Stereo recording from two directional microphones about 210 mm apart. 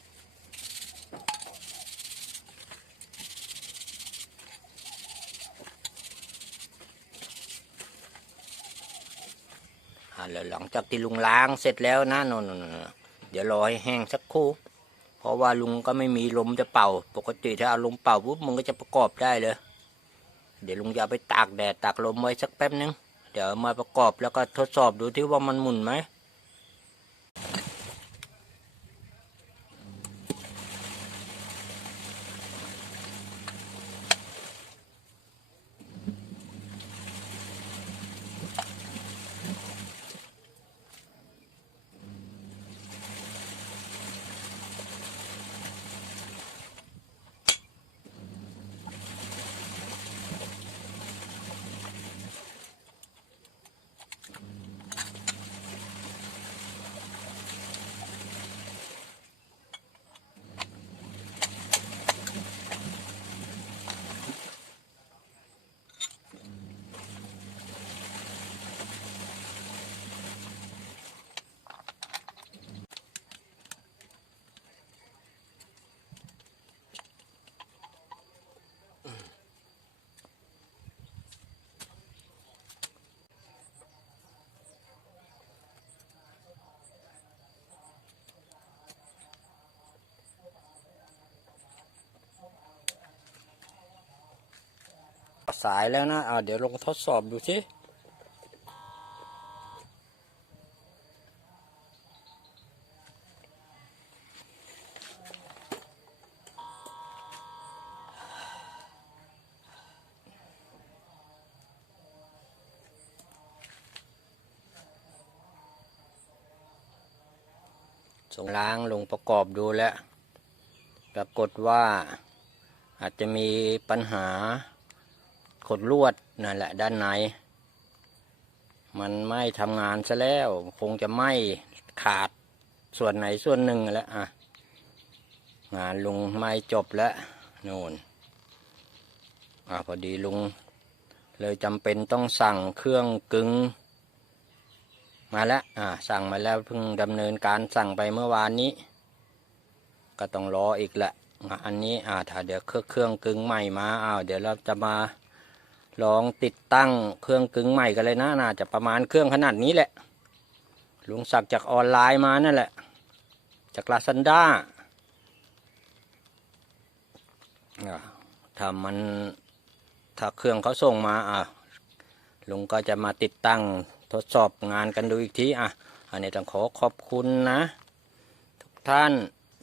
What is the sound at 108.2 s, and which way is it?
Music, centre (ahead or behind).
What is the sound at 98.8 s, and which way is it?
Printer, centre (ahead or behind).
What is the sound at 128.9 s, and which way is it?
Speech, 5° right (ahead or behind).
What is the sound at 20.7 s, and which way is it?
A man's voice, 5° left (ahead or behind).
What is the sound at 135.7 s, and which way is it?
Speech, 10° right (ahead or behind).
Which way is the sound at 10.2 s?
Centre (ahead or behind).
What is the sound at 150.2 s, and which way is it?
Speech, centre (ahead or behind).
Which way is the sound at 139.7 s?
Centre (ahead or behind).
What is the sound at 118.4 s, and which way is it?
Speech, 5° right (ahead or behind).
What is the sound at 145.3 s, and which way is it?
Speech, 5° right (ahead or behind).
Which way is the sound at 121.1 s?
Centre (ahead or behind).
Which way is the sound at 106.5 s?
Centre (ahead or behind).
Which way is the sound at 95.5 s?
10° left (ahead or behind).